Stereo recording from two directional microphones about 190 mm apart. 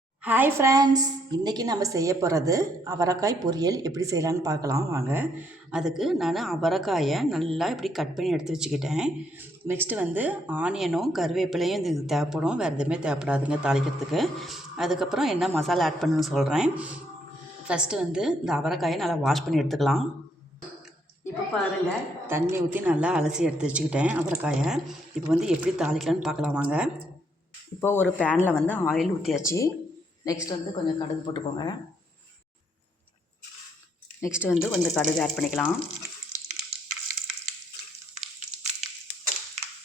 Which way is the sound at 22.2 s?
10° right (ahead or behind).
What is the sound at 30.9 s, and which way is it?
Speech, 25° left (ahead or behind).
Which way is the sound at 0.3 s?
10° right (ahead or behind).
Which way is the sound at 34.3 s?
5° right (ahead or behind).